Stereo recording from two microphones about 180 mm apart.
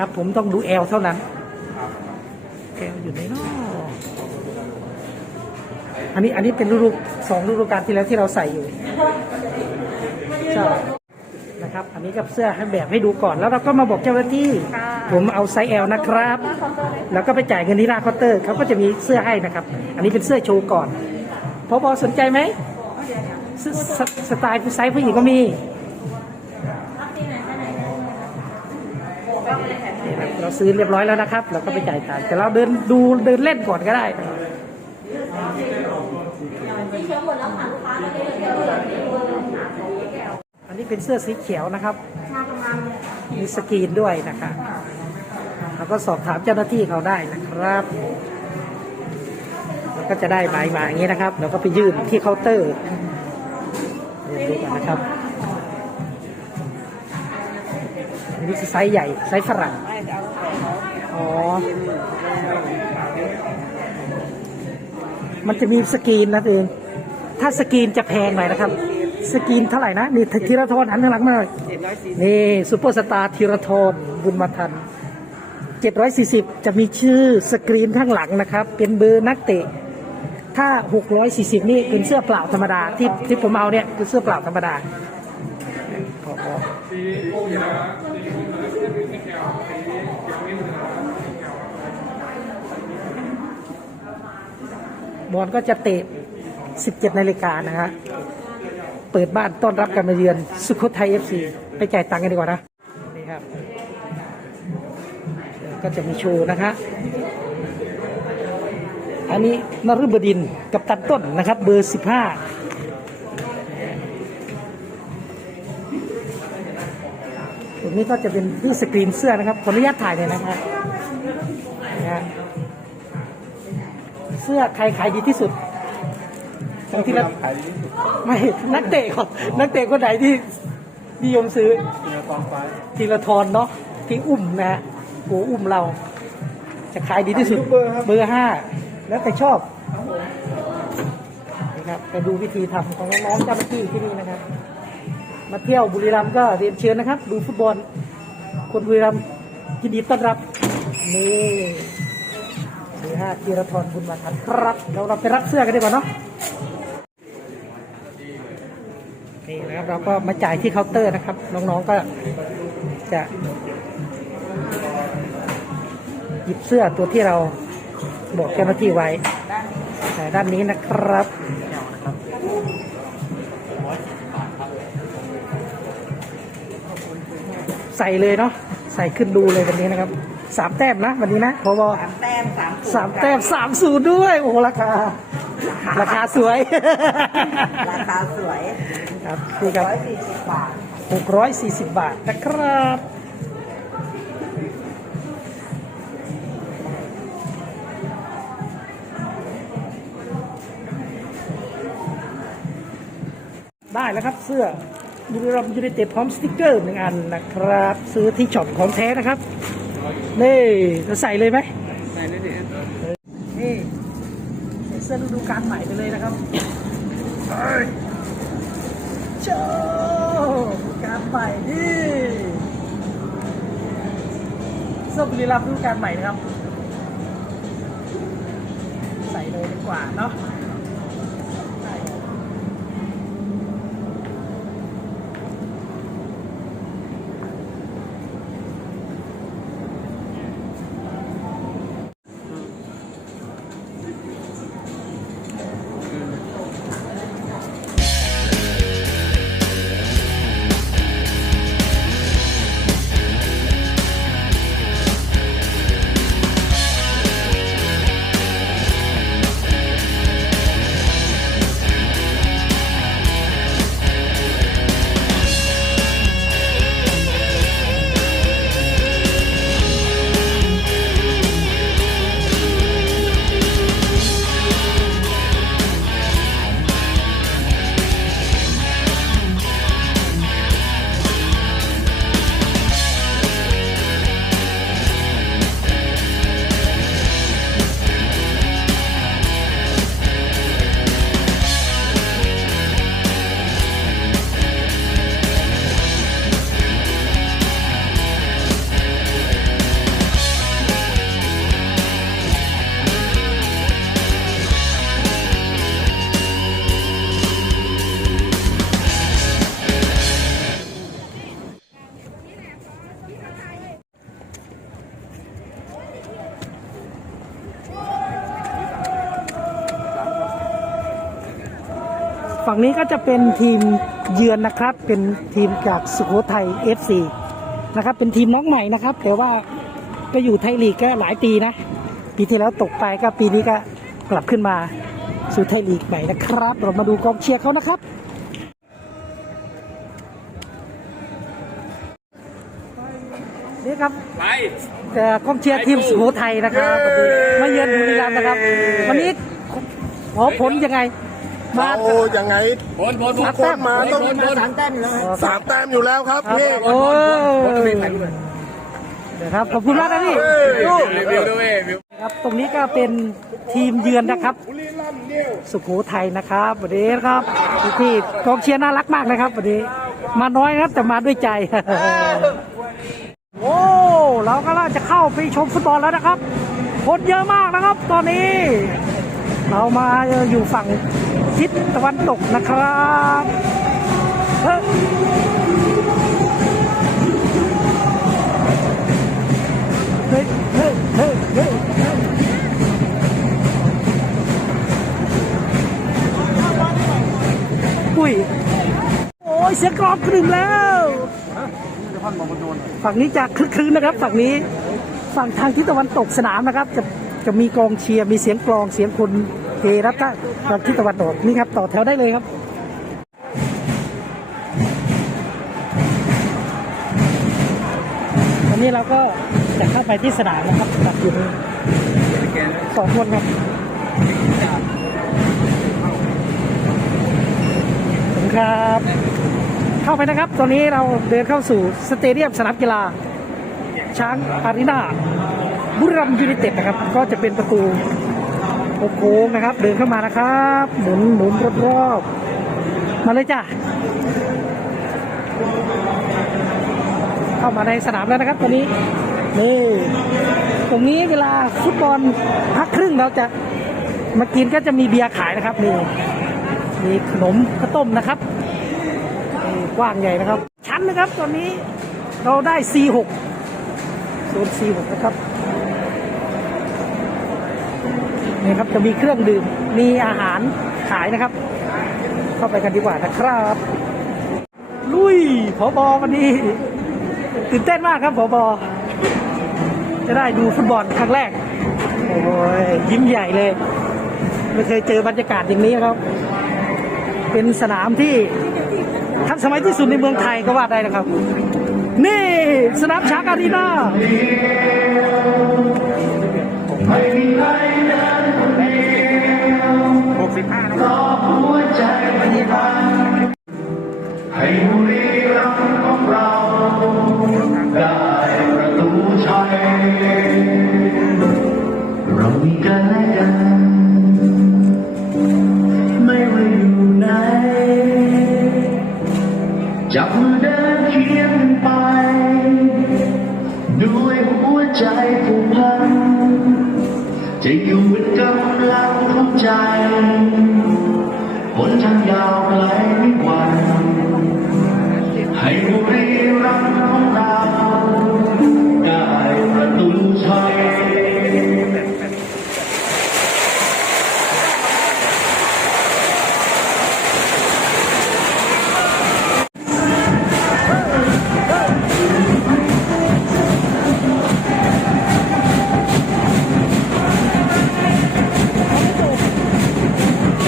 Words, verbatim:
ครับผมต้องดูแอลเท่านั้นแอลอยู่ในนอกอันนี้อันนี้เป็นฤดูสองฤดูกาลที่แล้วที่เราใส่อยู่ใช่นะครับอันนี้กับเสื้อให้แบบให้ดูก่อนแล้วเราก็มาบอกเจ้าหน้าที่ผมเอาไซส์ แอล นะครับแล้วก็ไปจ่ายเงินที่หน้าเคาน์เตอร์เขาก็จะมีเสื้อให้นะครับอันนี้เป็นเสื้อโชว์ก่อนพอสนใจไหมสไตล์ไซส์ผู้หญิงก็มีเราซื้อเรียบร้อยแล้วนะครับเราก็ไปจ่ายตังค์แต่เราเดินดูเดินเล่นก่อนก็ได้อันนี้เป็นเสื้อสีเขียวนะครับมีสกรีนด้วยนะครับแล้วก็สอบถามเจ้าหน้าที่เขาได้นะครับแล้วก็จะได้หมายมาอย่างนี้นะครับแล้วก็ไปยื่นที่เคาน์เตอร์ดูกันนะครับอันนี้ไซส์ใหญ่ไซส์ฝรั่งอ๋อมันจะมีสกรีนนะเองถ้าสกรีนจะแพงหน่อยนะครับสกรีนเท่าไหร่นะนี่ธีรทรหันข้างหลังมาเลยนี่ซุปเปอร์สตาร์ธีรทรบุญมาทันเจ็ดร้อยสี่สิบจะมีชื่อสกรีนข้างหลังนะครับเป็นเบอร์นักเตะถ้าหกร้อยสี่สิบนี่เป็นเสื้อเปล่าธรรมดาที่ที่ผมเอาเนี่ยคือเสื้อเปล่าธรรมดาบอลก็จะเตะสิบเจ็ดนาฬิกานะครับเปิดบ้านต้อนรับการมาเยือนสุโขทัย เอฟ ซี ไปจ่ายตังค์กันดีกว่านะนี่ครับก็จะมีโชว์นะคะอันนี้นฤบดินกับตันต้นนะครับเบอร์สิบห้าตรงนี้ก็จะเป็นที่สกรีนเสื้อนะครับขออนุญาตถ่ายเลยนะครับเสื้อใครขายดีที่สุดทั้งที่นักไม่นักเตะก่อนนักเตะคนไหนที่นิยมซื้อธีรทรเนาะที่อุ้มนะฮะโอ้อุ้มเราจะขายดีที่สุดเบอร์ห้าแล้วแต่ชอบนะครับไปดูวิธีทำของน้องๆเจ้าหน้าที่ที่นี่นะครับมาเที่ยวบุรีรัมย์ก็เรียนเชิญนะครับดูฟุตบอลคนบุรีรัมย์ยินดีต้อนรับนี่เบอร์ห้าธีรทรบุญมาทันครับเราเราไปรับเสื้อกันดีกว่าเนาะนี่นะครับเราก็มาจ่ายที่เคาน์เตอร์นะครับน้องๆก็จะหยิบเสื้อตัวที่เราบอกเจ้าหน้าที่ไว้แต่ด้านนี้นะครับใส่เลยเนาะใส่ขึ้นดูเลยวันนี้นะครับสามแต้มนะวันนี้นะพอบอกสามแต้มสามสามแต้มสามสูตรด้วยโอ้ราคาราคาสวยราคาสวยครับคือกับหกร้อยสี่สิบบาทนะครับได้แล้วครับเสื้อบุรีรัมย์ยูไนเต็ดพร้อมสติ๊กเกอร์หนึ่งอันนะครับซื้อที่ช็อปของแท้นะครับนี่จะใส่เลยไหมใส่เลยดินี่เสื้อฤดูกาลใหม่ไปเลยนะครับโชว์การใหม่นี่เสื้อบุรีรัมย์ฤดูกาลใหม่นะครับใส่เลยดีกว่าเนาะ ฝั่งนี้ก็จะเป็นทีมเยือนนะครับเป็นทีมจากสุโขทัย เอฟ ซี นะครับเป็นทีมน้องใหม่นะครับแต่ว่าก็อยู่ไทยลีกก็หลายปีนะปีที่แล้วตกไปก็ปีนี้ก็กลับขึ้นมาสู่ไทยลีกใหม่นะครับเรามาดูกองเชียร์เขานะครับนี่ครับแต่กองเชียร์ทีมสุโขทัยนะครับมาเยือนบุรีรัมย์นะครับวันนี้ขอผลยังไงมาโอ้ยังไงผลผลทุกคนมาต้องสามแต้มเลยสามแต้มอยู่แล้วครับพี่โอ้เดี๋ยวครับขอบคุณมากนะพี่ครับตรงนี้ก็เป็นทีมเยือนนะครับสุโขทัยนะครับวันนี้ครับที่กองเชียร์น่ารักมากนะครับวันนี้มาน้อยนะแต่มาด้วยใจโอ้เราก็จะเข้าไปชมฟุตบอลแล้วนะครับคนเยอะมากนะครับตอนนี้เรามาอยู่ฝั่งทิศตะวันตกนะครับเฮ้ยเฮ้ยเฮ้ยเฮ้ยอุ้ยโอ้ยเสียงกรอบกระดิ่งแล้วฝั่งนี้จะคลึกคลื้นนะครับฝั่งนี้ฝั่งทางทิศตะวันตกสนามนะครับจะจะมีกองเชียร์มีเสียงกลองเสียงคนเฮรับถ้าทางทิศตะวันออกนี่ครับต่อแถวได้เลยครับวันนี้เราก็จะเข้าไปที่สนามนะครับตัดอยู่สองคนครับขอบคุณครับเข้าไปนะครับตอนนี้เราเดินเข้าสู่สเตเดียมสนามกีฬาช้างอารีนาบุรีรัมย์ยูไนเต็ดนะครับก็จะเป็นประตูโค้งนะครับเดินเข้ามานะครับหมุนหมุนรอบๆมาเลยจ้ะเข้ามาในสนามแล้วนะครับตอนนี้นี่ตรงนี้เวลาฟุตบอลพักครึ่งเราจะมากินก็จะมีเบียร์ขายนะครับนี่มีขนมข้าวต้มนะครับกว้างใหญ่นะครับชั้นนะครับตอนนี้เราได้ ซี หก โซน ซี หก นะครับนี่ครับจะมีเครื่องดื่มมีอาหารขายนะครับเข้าไปกันดีกว่านะครับลุยผบ.วันนี้ตื่นเต้นมากครับผบ.จะได้ดูฟุตบอลครั้งแรกโอ้ยยิ้มใหญ่เลยไม่เคยเจอบรรยากาศอย่างนี้ครับเป็นสนามที่ทันสมัยที่สุดในเมืองไทยก็ว่าได้นะครับนี่สนามช้างอารีนาหกสิบห้าให้บุรีรัมย์ของเราได้ประตูชัยเรามีกันและกันไม่ว่าอยู่ไหนจับมือเดินเคียงไปด้วยหัวใจผูกพันจะอยู่เป็นกำลังของใจหนทางยาวไกลไม่หวั่นให้บุรีรัมย์ของเราได้ประตูชัย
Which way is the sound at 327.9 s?
15° left (ahead or behind).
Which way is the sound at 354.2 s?
55° right (ahead or behind).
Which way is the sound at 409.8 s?
15° right (ahead or behind).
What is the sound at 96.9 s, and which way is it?
A woman's voice, 15° right (ahead or behind).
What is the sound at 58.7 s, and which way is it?
Speech, centre (ahead or behind).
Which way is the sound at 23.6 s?
Centre (ahead or behind).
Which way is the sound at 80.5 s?
15° right (ahead or behind).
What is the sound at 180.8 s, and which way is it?
A woman's voice, 15° right (ahead or behind).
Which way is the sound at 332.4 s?
20° left (ahead or behind).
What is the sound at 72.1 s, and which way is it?
Speech, 10° right (ahead or behind).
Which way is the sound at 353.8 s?
15° right (ahead or behind).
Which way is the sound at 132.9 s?
5° left (ahead or behind).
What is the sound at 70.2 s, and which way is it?
Speech, 15° right (ahead or behind).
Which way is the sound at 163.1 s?
15° right (ahead or behind).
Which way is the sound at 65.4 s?
15° right (ahead or behind).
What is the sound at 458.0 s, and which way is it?
Speech, centre (ahead or behind).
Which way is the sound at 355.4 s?
15° right (ahead or behind).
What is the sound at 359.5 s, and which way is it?
Speech, 5° right (ahead or behind).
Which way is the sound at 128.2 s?
Centre (ahead or behind).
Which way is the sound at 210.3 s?
Centre (ahead or behind).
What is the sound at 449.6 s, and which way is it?
Speech, 25° right (ahead or behind).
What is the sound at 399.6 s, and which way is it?
Speech, centre (ahead or behind).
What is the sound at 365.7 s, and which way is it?
Speech, centre (ahead or behind).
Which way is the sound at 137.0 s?
Centre (ahead or behind).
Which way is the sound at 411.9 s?
25° right (ahead or behind).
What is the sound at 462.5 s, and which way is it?
Speech, centre (ahead or behind).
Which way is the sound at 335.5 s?
25° left (ahead or behind).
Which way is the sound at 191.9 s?
5° left (ahead or behind).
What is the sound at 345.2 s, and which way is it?
A man's voice, centre (ahead or behind).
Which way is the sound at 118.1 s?
15° right (ahead or behind).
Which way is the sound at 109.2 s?
Centre (ahead or behind).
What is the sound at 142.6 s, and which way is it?
A man's voice, 10° left (ahead or behind).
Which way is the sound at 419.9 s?
45° right (ahead or behind).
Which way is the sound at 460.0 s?
Centre (ahead or behind).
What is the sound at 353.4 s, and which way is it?
Speech, centre (ahead or behind).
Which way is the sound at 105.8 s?
Centre (ahead or behind).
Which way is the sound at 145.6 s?
10° left (ahead or behind).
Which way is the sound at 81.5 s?
30° right (ahead or behind).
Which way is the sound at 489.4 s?
Centre (ahead or behind).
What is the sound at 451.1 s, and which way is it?
A woman's voice, 30° right (ahead or behind).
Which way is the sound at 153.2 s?
10° left (ahead or behind).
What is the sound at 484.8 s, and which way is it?
Speech, centre (ahead or behind).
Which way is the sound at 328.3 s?
35° left (ahead or behind).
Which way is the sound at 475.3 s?
Centre (ahead or behind).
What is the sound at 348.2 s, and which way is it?
A man's voice, centre (ahead or behind).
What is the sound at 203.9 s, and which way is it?
Speech, centre (ahead or behind).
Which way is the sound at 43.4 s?
Centre (ahead or behind).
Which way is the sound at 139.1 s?
20° right (ahead or behind).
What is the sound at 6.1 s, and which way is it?
Speech, 5° right (ahead or behind).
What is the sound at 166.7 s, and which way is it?
A woman's voice, centre (ahead or behind).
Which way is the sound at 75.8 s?
15° right (ahead or behind).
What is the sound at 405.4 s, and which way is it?
Speech, 20° right (ahead or behind).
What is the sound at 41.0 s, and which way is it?
A man's voice, centre (ahead or behind).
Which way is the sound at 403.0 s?
Centre (ahead or behind).